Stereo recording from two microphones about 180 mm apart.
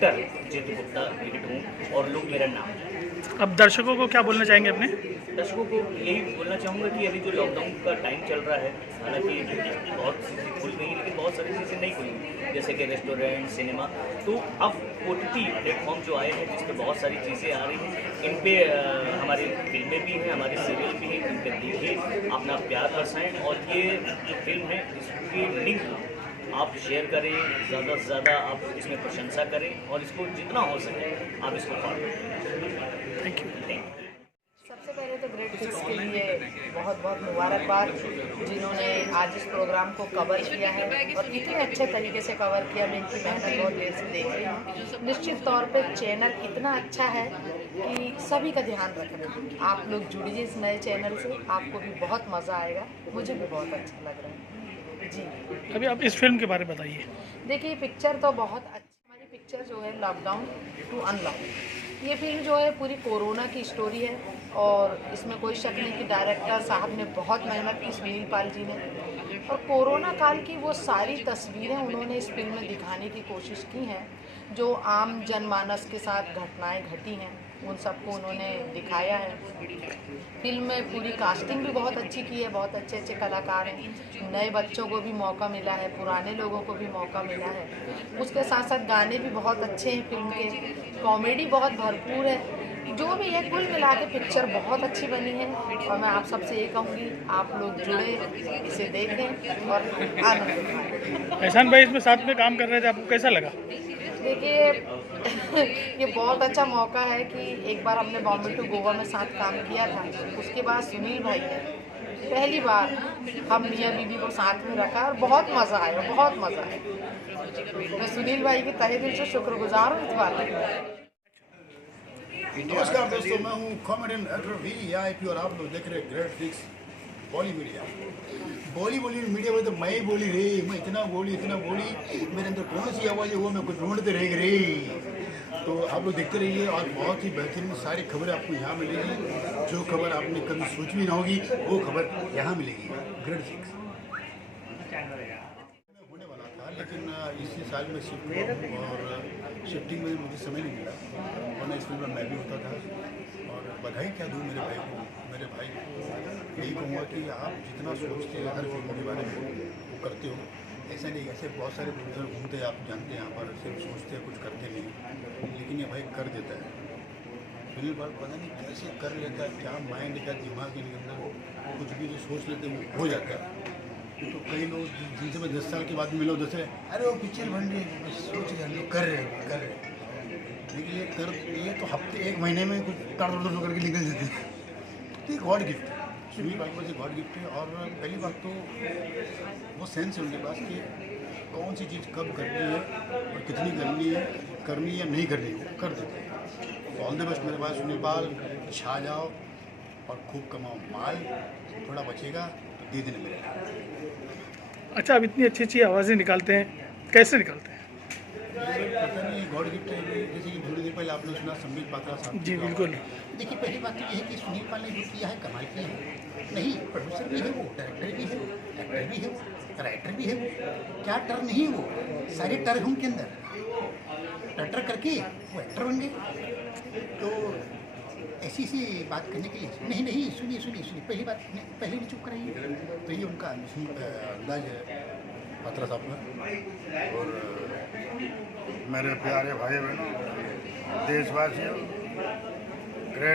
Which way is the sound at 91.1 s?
35° right (ahead or behind).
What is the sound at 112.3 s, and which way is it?
A woman's voice, 35° right (ahead or behind).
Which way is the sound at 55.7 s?
5° right (ahead or behind).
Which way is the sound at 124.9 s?
5° right (ahead or behind).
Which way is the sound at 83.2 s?
30° right (ahead or behind).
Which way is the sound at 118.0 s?
35° right (ahead or behind).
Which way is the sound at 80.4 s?
30° right (ahead or behind).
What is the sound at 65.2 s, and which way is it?
A woman's voice, 35° right (ahead or behind).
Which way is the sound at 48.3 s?
35° right (ahead or behind).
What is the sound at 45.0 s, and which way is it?
A woman's voice, 35° right (ahead or behind).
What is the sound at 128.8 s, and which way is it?
A man's voice, 5° right (ahead or behind).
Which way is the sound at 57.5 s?
35° right (ahead or behind).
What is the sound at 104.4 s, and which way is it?
A woman's voice, 30° right (ahead or behind).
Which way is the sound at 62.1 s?
30° right (ahead or behind).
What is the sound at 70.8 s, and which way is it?
A woman's voice, 35° right (ahead or behind).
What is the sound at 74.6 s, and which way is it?
A woman's voice, 30° right (ahead or behind).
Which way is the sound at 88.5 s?
35° right (ahead or behind).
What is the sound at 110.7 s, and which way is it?
A woman's voice, 35° right (ahead or behind).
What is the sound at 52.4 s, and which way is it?
A woman's voice, 35° right (ahead or behind).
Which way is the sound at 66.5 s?
30° right (ahead or behind).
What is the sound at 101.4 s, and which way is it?
A man's voice, 5° right (ahead or behind).